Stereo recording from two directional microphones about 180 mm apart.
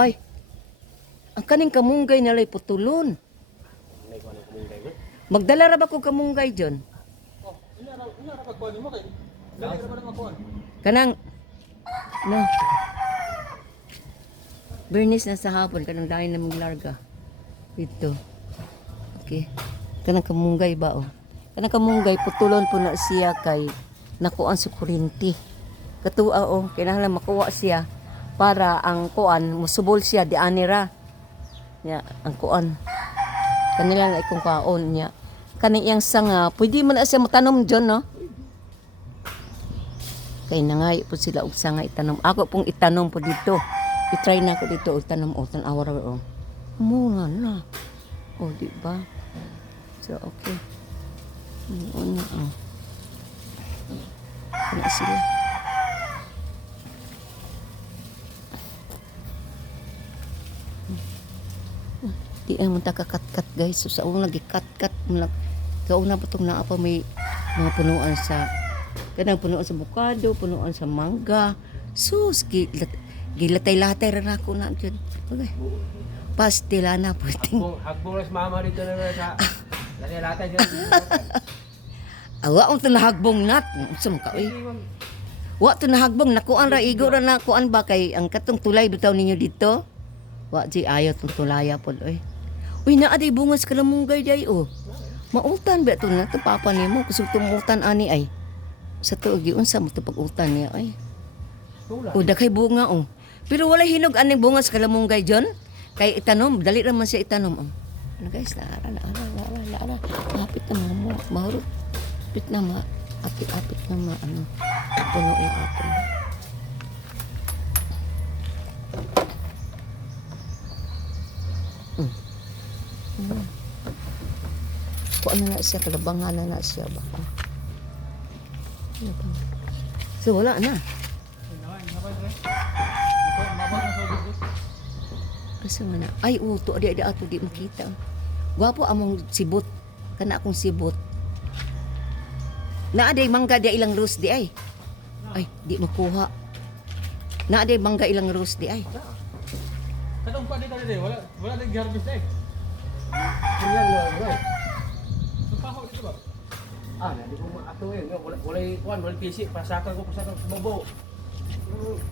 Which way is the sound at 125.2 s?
30° left (ahead or behind).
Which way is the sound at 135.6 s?
55° left (ahead or behind).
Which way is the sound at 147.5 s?
55° left (ahead or behind).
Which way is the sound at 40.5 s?
25° left (ahead or behind).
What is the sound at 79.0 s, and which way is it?
Speech, 50° left (ahead or behind).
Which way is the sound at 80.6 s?
50° left (ahead or behind).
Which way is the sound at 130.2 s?
55° left (ahead or behind).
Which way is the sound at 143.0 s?
55° left (ahead or behind).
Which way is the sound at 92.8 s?
55° left (ahead or behind).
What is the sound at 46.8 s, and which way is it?
Speech, 20° left (ahead or behind).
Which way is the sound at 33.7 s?
25° left (ahead or behind).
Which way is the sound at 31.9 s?
10° left (ahead or behind).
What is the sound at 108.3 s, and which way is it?
Speech, 40° left (ahead or behind).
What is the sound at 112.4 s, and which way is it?
Speech, 30° left (ahead or behind).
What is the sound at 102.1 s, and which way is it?
A man's voice, 60° left (ahead or behind).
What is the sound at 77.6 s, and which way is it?
A man's voice, 5° left (ahead or behind).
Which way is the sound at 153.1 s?
10° left (ahead or behind).